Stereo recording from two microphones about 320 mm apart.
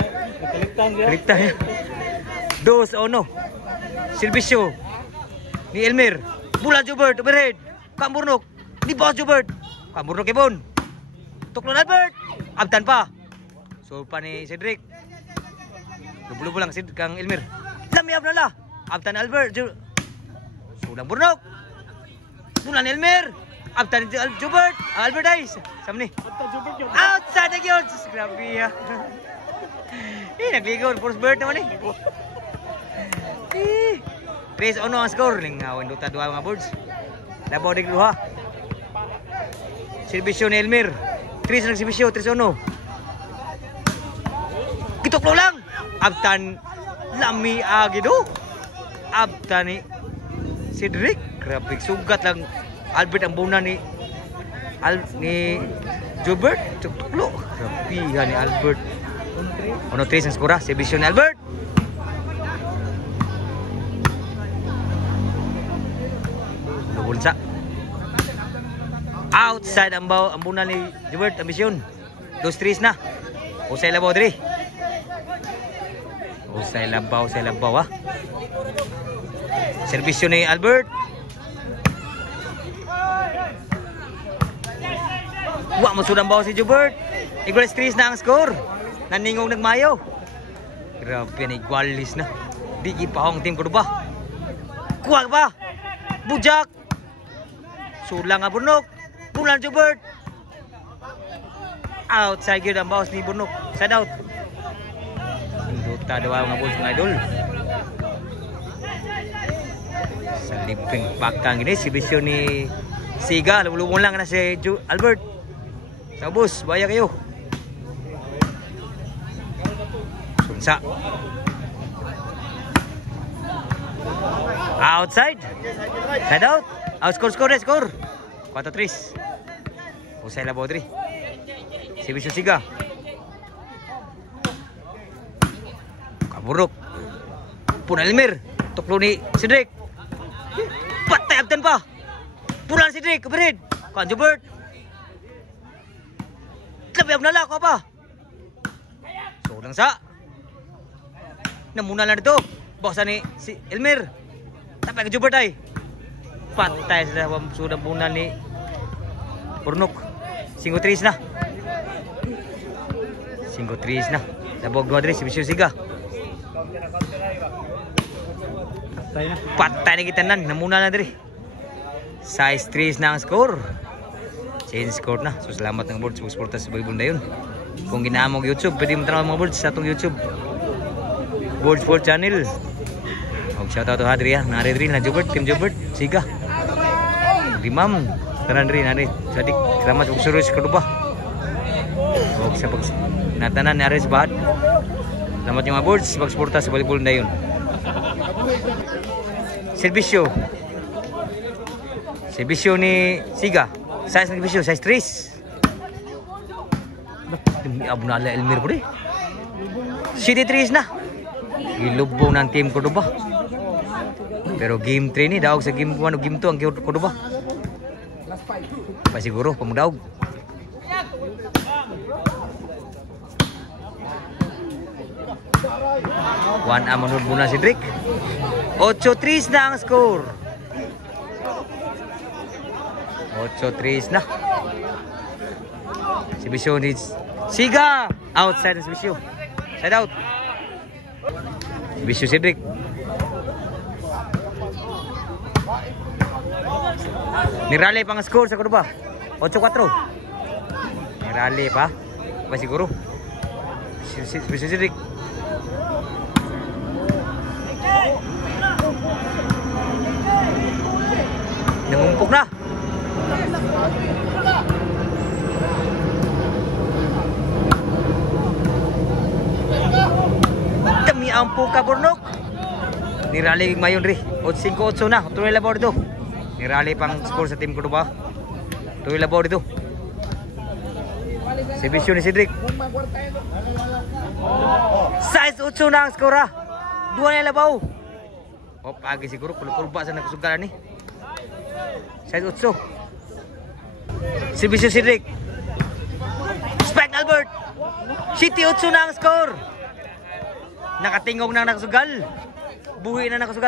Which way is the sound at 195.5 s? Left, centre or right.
Centre.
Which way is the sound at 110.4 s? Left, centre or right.
Centre.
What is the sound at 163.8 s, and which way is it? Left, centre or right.
Speech, centre.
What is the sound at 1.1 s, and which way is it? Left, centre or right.
Speech, centre.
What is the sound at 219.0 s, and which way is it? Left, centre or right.
Speech, centre.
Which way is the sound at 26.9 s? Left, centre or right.
Centre.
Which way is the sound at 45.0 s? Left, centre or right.
Centre.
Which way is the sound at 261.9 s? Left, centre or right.
Centre.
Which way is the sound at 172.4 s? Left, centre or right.
Centre.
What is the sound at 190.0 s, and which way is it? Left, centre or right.
Speech, centre.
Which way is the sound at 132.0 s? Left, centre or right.
Centre.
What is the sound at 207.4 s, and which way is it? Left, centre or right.
Speech, centre.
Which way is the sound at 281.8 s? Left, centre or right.
Centre.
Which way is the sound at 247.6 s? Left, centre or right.
Centre.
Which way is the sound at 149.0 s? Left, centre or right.
Right.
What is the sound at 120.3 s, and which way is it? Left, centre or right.
Basketball bounce, centre.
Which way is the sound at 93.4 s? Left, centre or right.
Centre.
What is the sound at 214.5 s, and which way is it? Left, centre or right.
Speech, centre.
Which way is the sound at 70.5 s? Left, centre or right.
Centre.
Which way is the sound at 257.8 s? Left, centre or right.
Centre.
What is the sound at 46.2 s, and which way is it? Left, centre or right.
A man's voice, centre.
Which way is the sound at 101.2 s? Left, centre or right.
Centre.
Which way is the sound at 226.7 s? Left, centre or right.
Centre.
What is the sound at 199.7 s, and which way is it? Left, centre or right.
Speech, centre.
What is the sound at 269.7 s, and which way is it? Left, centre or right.
Vehicle, centre.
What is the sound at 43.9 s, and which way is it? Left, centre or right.
Basketball bounce, centre.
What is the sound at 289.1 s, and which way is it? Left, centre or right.
A man's voice, centre.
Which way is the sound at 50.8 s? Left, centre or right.
Centre.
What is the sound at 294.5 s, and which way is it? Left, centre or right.
A man's voice, centre.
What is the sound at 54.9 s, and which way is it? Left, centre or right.
Speech, centre.